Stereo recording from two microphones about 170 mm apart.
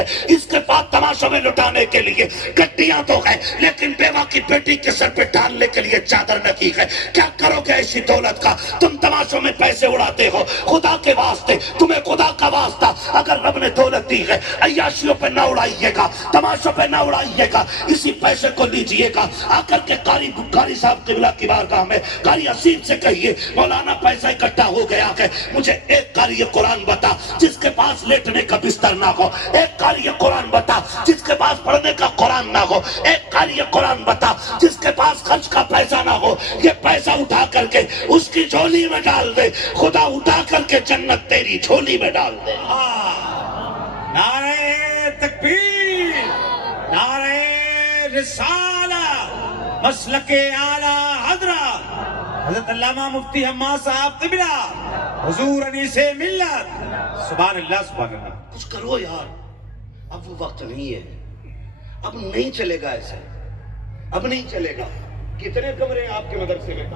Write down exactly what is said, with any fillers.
इसके बाद तमाशों में लुटाने के लिए गड्डियां तो है, लेकिन बेवा की बेटी के सर पे डालने के लिए चादर नहीं है। क्या करोगे ऐसी दौलत का? तुम तमाशों में पैसे उड़ाते हो। खुदा के वास्ते, तुम्हें खुदा का वास्ता, अगर रब ने दौलत दी है, अय्याशियों पे ना उड़ाइएगा, तमाशों पे ना उड़ाइएगा, इसी पैसे को लीजिएगा। आकर के कारी कारी साहब किबला की बारगाह में कारी असीम से कहिए, मौलाना पैसा इकट्ठा हो गया है, मुझे एक कारी कुरान बता जिसके पास लेटने का बिस्तर ना हो, एक कारी कुरान बता जिसके पास पढ़ने का कुरान ना हो, एक कारी कुरान बता जिसके पास खर्च का पैसा ना हो। ये पैसा उठा करके उसकी झोली में डाल दे, खुदा उठा करके जन्नत तेरी झोली में डाल दे। नारे तकबीर, नारे रिसाला, मसलके आला हजरा हज़रत अल्लामा मुफ्ती हम्मा साहब तिबला, हुजूर अनीसे मिल्लत। सुभान अल्लाह, सुभान अल्लाह। कुछ करो यार, अब वो वक्त नहीं है, अब नहीं चलेगा ऐसे, अब नहीं चलेगा। कितने कमरे हैं आपके मदरसे में?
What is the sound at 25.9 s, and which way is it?
Music, 45° left (ahead or behind).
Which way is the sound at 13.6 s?
5° right (ahead or behind).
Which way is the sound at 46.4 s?
70° right (ahead or behind).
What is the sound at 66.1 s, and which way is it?
A man's voice, 45° right (ahead or behind).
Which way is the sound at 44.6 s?
55° right (ahead or behind).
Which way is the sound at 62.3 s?
55° right (ahead or behind).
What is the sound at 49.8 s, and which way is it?
Music, 60° right (ahead or behind).